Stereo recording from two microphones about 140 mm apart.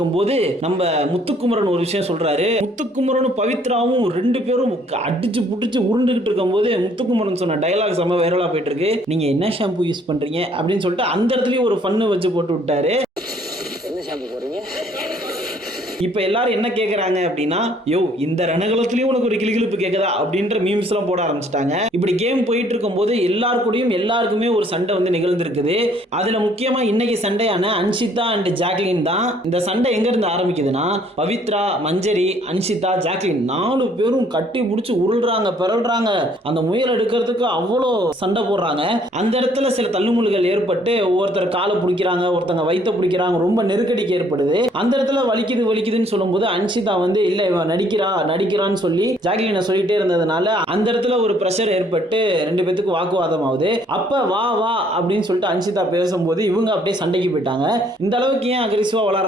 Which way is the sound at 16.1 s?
40° right (ahead or behind).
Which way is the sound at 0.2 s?
45° right (ahead or behind).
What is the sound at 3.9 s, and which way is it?
Speech, 40° right (ahead or behind).